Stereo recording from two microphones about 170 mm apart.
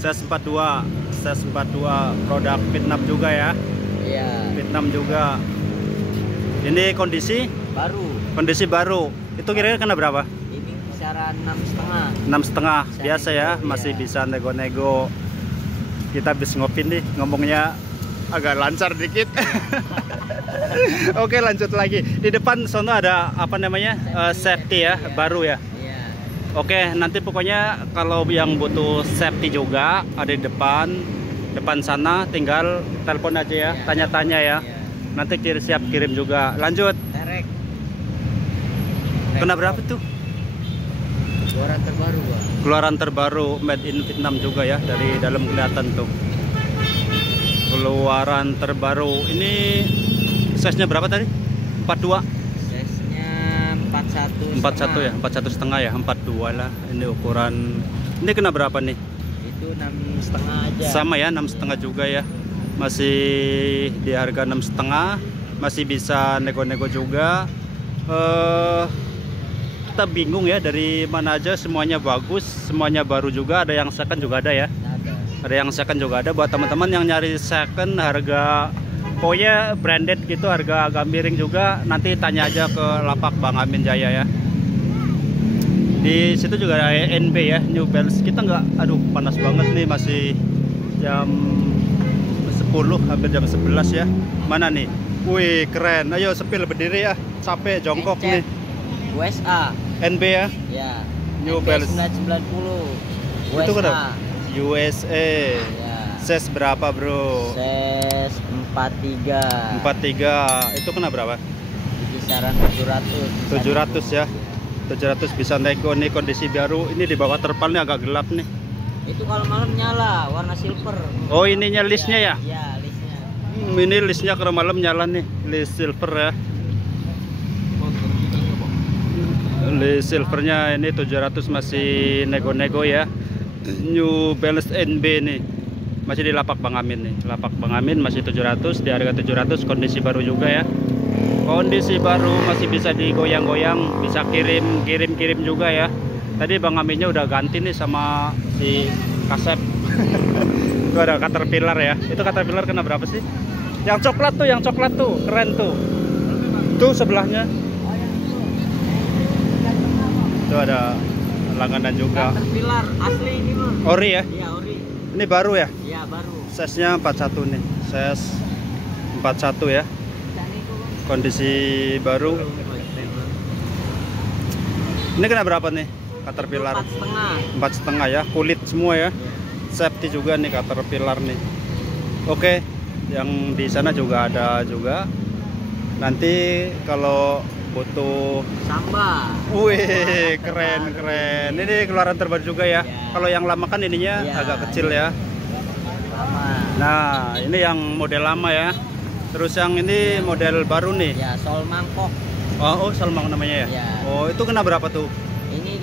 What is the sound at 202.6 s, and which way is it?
Speech, 5° right (ahead or behind).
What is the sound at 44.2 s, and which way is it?
Speech, 5° right (ahead or behind).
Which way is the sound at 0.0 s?
5° right (ahead or behind).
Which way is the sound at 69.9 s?
10° right (ahead or behind).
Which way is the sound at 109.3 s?
20° right (ahead or behind).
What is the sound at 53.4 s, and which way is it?
Vehicle, 65° left (ahead or behind).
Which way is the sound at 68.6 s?
5° left (ahead or behind).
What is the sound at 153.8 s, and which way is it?
Speech, 10° left (ahead or behind).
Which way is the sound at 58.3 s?
5° right (ahead or behind).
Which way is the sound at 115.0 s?
Centre (ahead or behind).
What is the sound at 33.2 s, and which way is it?
Speech, 20° left (ahead or behind).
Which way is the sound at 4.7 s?
5° right (ahead or behind).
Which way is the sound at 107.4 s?
25° right (ahead or behind).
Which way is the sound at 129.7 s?
5° left (ahead or behind).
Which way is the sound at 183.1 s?
5° left (ahead or behind).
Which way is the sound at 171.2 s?
5° right (ahead or behind).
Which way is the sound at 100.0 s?
5° right (ahead or behind).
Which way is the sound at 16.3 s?
10° left (ahead or behind).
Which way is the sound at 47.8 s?
Centre (ahead or behind).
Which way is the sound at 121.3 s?
10° left (ahead or behind).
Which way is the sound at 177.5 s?
5° left (ahead or behind).